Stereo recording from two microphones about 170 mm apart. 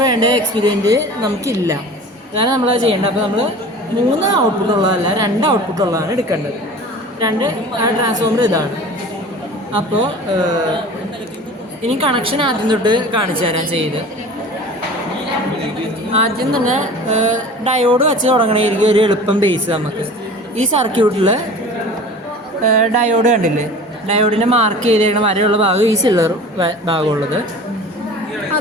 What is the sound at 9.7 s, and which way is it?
Speech, 30° right (ahead or behind).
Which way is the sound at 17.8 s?
30° right (ahead or behind).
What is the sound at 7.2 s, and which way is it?
Speech, 25° right (ahead or behind).